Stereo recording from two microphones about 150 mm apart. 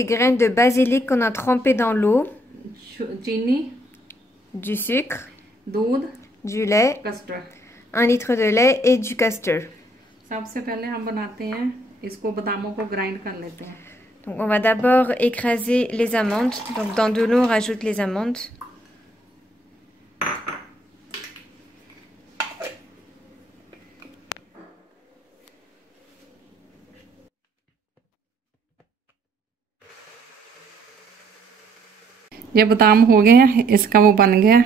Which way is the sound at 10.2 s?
65° right (ahead or behind).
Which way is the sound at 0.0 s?
20° left (ahead or behind).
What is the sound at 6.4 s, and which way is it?
Speech, 20° left (ahead or behind).